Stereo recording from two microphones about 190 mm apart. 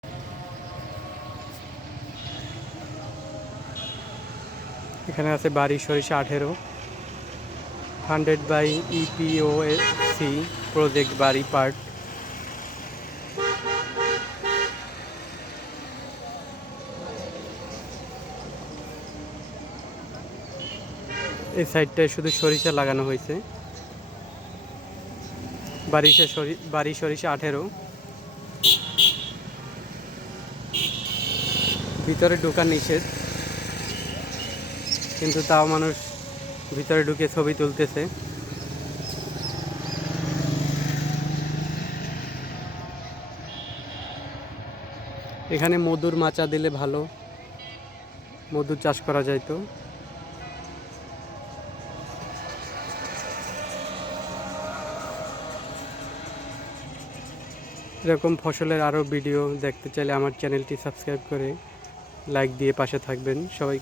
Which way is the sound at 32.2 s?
20° left (ahead or behind).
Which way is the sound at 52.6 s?
55° right (ahead or behind).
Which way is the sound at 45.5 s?
15° left (ahead or behind).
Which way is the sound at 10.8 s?
Centre (ahead or behind).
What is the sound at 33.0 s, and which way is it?
Vehicle, 55° left (ahead or behind).